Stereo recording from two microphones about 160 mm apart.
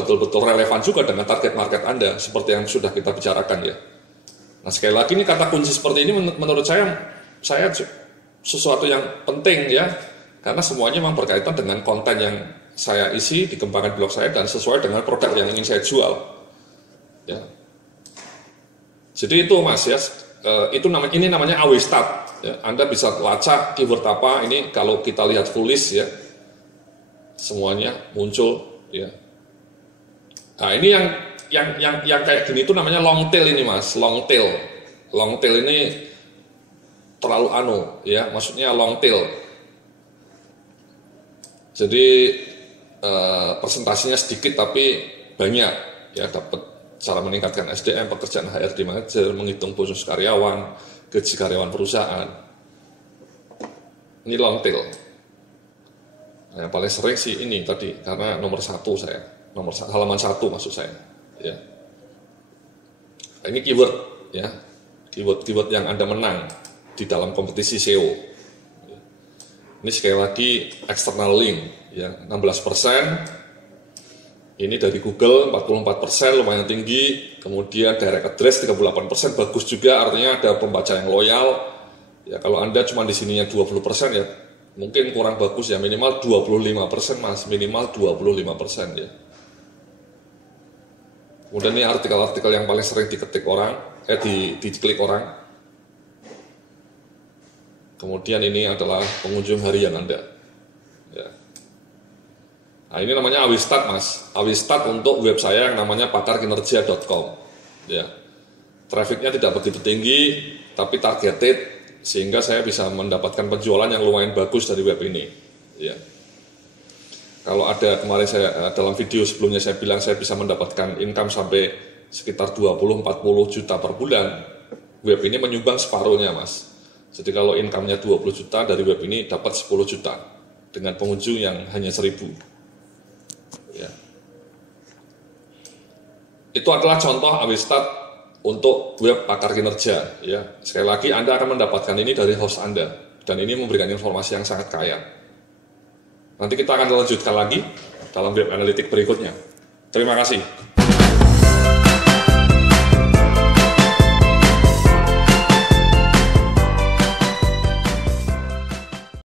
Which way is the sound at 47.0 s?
45° left (ahead or behind).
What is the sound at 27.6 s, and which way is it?
Speech, 50° left (ahead or behind).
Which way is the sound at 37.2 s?
50° left (ahead or behind).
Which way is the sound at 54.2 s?
45° left (ahead or behind).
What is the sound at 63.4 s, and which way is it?
A man's voice, 50° left (ahead or behind).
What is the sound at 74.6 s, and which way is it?
Speech, 45° left (ahead or behind).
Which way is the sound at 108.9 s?
45° left (ahead or behind).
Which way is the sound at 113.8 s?
50° left (ahead or behind).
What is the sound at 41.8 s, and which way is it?
Speech, 45° left (ahead or behind).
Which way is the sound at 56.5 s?
50° left (ahead or behind).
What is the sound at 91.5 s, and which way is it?
Speech, 50° left (ahead or behind).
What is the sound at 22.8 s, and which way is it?
Speech, 45° left (ahead or behind).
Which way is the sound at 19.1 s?
45° left (ahead or behind).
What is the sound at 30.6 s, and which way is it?
Speech, 50° left (ahead or behind).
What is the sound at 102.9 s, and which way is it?
Speech, 50° left (ahead or behind).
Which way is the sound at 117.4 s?
50° left (ahead or behind).